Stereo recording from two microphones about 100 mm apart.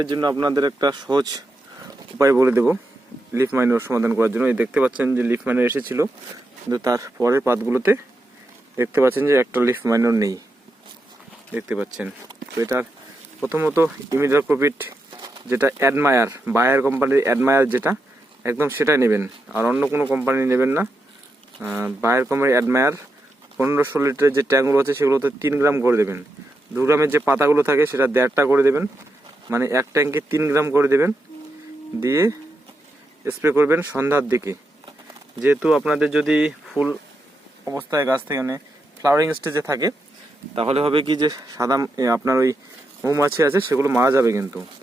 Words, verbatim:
এর জন্য আপনাদের একটা সহজ উপায় বলে দেব লিফ মাইনার সমাধান করার জন্য। এই দেখতে পাচ্ছেন যে লিফ মাইনার এসেছিল, কিন্তু তার পরের পাতগুলোতে দেখতে পাচ্ছেন যে একটা লিফ মাইনার নেই, দেখতে পাচ্ছেন। তো এটার প্রথমত ইমিডাক্লোপিড যেটা অ্যাডমায়ার, বায়ার কোম্পানির অ্যাডমায়ার যেটা, একদম সেটাই নেবেন, আর অন্য কোনো কোম্পানি নেবেন না। বায়ার কোম্পানির অ্যাডমায়ার পনেরোশো লিটারের যে ট্যাঙ্কগুলো আছে সেগুলোতে তিন গ্রাম করে দেবেন। দু গ্রামের যে পাতাগুলো থাকে সেটা দেড়টা করে দেবেন, মানে এক ট্যাঙ্কে তিন গ্রাম করে দেবেন, দিয়ে স্প্রে করবেন সন্ধ্যার দিকে। যেহেতু আপনাদের যদি ফুল অবস্থায় গাছ থেকে মানে ফ্লাওয়ারিং স্টেজে থাকে, তাহলে হবে কি যে সাদা আপনার ওই মৌমাছি আছে সেগুলো মারা যাবে কিন্তু।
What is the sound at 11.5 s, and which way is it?
Speech, 10° right (ahead or behind).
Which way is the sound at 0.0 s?
45° right (ahead or behind).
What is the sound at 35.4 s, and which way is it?
Speech, 15° right (ahead or behind).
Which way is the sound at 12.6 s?
35° right (ahead or behind).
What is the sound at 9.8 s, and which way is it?
Speech, 30° right (ahead or behind).